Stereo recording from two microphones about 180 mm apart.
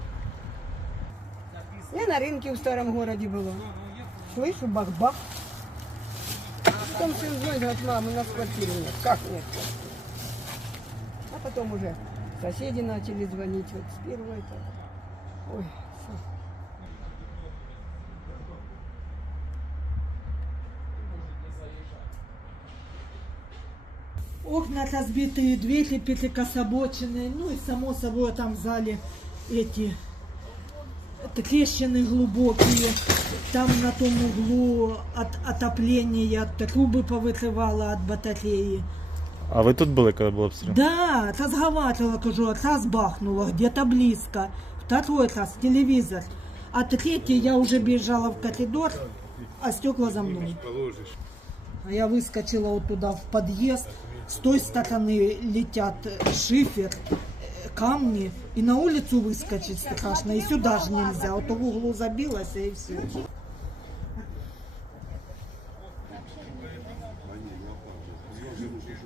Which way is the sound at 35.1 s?
15° right (ahead or behind).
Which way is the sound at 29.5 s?
5° right (ahead or behind).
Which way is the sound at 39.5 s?
20° right (ahead or behind).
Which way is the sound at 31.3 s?
10° right (ahead or behind).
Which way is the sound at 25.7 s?
25° right (ahead or behind).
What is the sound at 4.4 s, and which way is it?
Speech, 5° right (ahead or behind).